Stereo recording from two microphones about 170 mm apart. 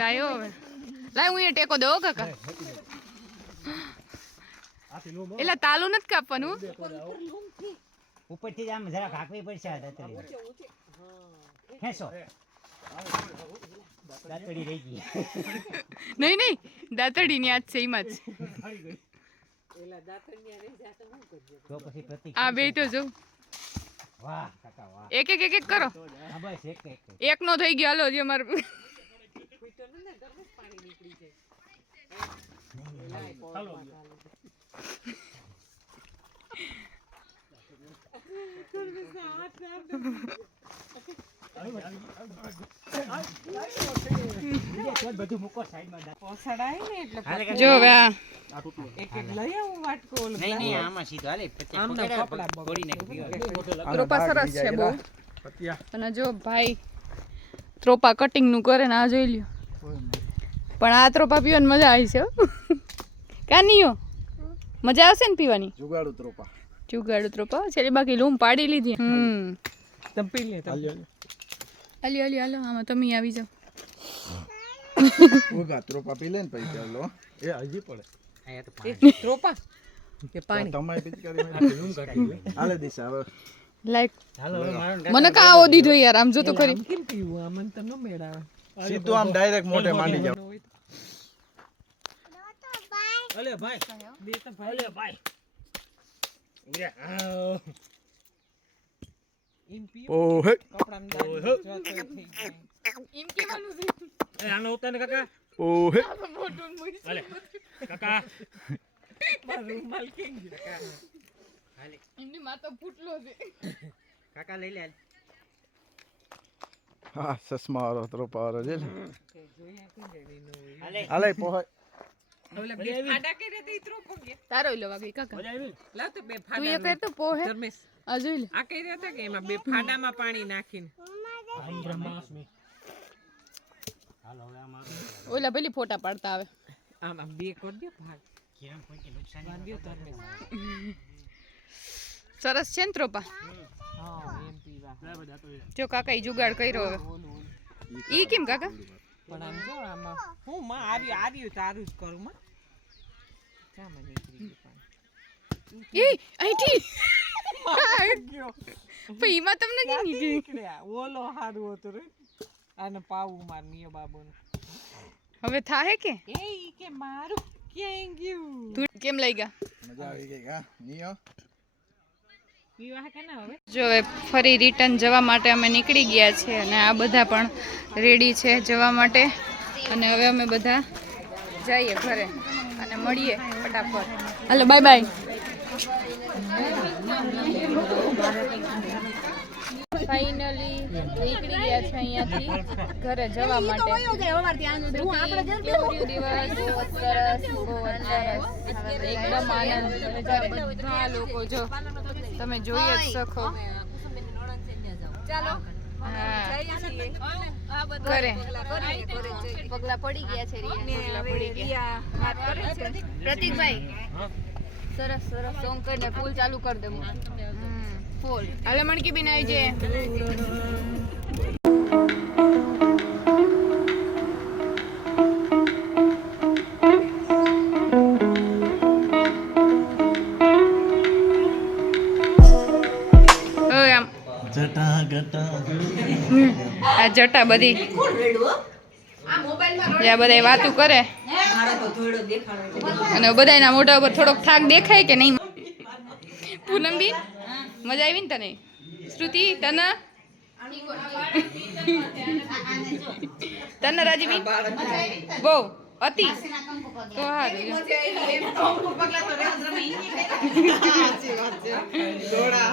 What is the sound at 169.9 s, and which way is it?
Speech, 30° right (ahead or behind).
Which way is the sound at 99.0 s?
45° right (ahead or behind).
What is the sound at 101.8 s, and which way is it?
Speech, 10° right (ahead or behind).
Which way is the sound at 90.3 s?
75° left (ahead or behind).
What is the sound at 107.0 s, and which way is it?
A woman's voice, 55° left (ahead or behind).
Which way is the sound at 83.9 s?
15° left (ahead or behind).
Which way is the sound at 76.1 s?
35° left (ahead or behind).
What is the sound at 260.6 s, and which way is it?
Speech, 50° right (ahead or behind).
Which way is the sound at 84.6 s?
55° left (ahead or behind).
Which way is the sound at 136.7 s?
90° right.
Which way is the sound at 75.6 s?
55° left (ahead or behind).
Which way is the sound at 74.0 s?
30° right (ahead or behind).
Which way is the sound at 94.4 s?
45° left (ahead or behind).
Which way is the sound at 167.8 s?
40° right (ahead or behind).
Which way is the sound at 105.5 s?
5° right (ahead or behind).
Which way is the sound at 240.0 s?
10° right (ahead or behind).